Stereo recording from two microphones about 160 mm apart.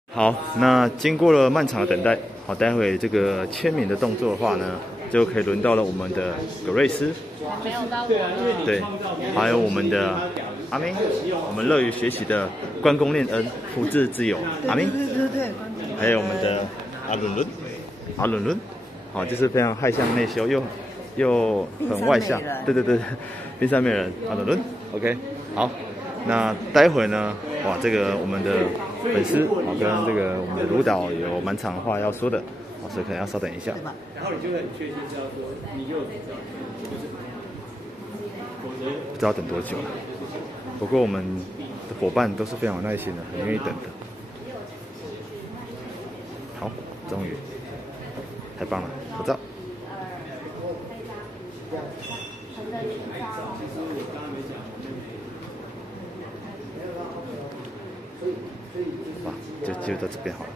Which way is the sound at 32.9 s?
Centre (ahead or behind).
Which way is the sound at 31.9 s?
15° left (ahead or behind).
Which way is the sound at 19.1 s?
15° left (ahead or behind).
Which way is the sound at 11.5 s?
5° left (ahead or behind).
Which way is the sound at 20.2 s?
Centre (ahead or behind).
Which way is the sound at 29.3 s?
15° right (ahead or behind).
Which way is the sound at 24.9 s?
15° right (ahead or behind).